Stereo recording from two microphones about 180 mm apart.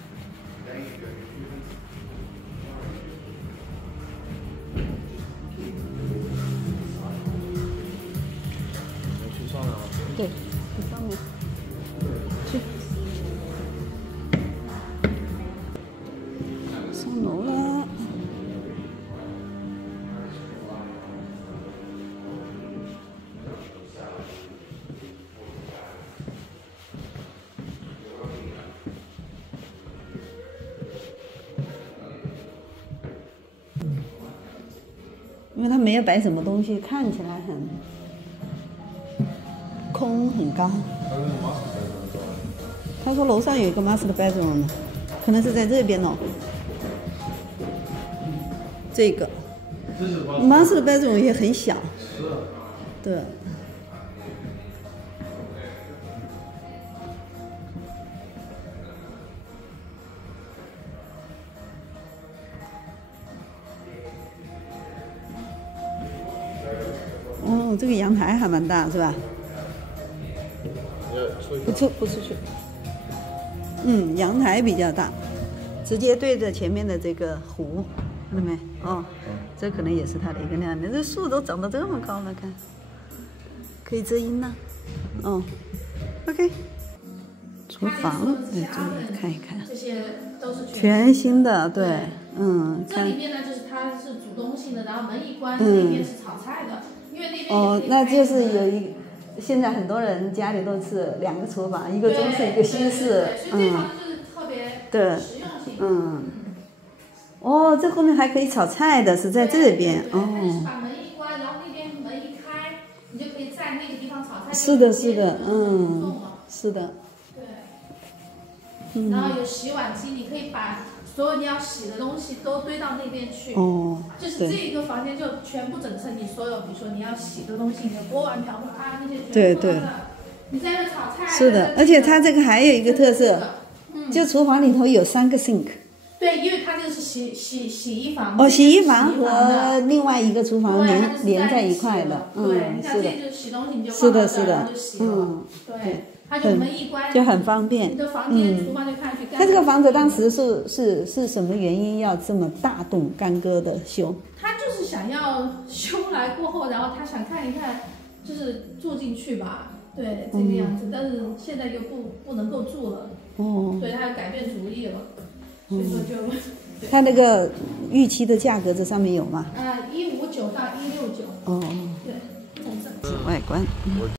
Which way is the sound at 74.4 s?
60° right (ahead or behind).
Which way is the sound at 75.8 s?
25° right (ahead or behind).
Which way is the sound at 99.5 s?
5° right (ahead or behind).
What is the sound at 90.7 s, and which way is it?
A woman's voice, 15° right (ahead or behind).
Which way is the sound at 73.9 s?
40° right (ahead or behind).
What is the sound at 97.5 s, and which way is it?
A woman's voice, 35° right (ahead or behind).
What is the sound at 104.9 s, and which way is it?
A woman's voice, 10° right (ahead or behind).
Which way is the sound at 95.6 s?
35° right (ahead or behind).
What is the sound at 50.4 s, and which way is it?
A woman's voice, 50° right (ahead or behind).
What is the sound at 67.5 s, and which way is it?
A woman's voice, 45° right (ahead or behind).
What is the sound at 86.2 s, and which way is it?
Music, 5° right (ahead or behind).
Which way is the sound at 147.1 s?
25° right (ahead or behind).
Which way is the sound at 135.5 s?
45° right (ahead or behind).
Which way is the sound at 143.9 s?
30° right (ahead or behind).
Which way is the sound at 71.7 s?
30° right (ahead or behind).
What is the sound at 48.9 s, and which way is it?
A woman's voice, 50° right (ahead or behind).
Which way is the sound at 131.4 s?
45° right (ahead or behind).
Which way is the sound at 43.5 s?
40° right (ahead or behind).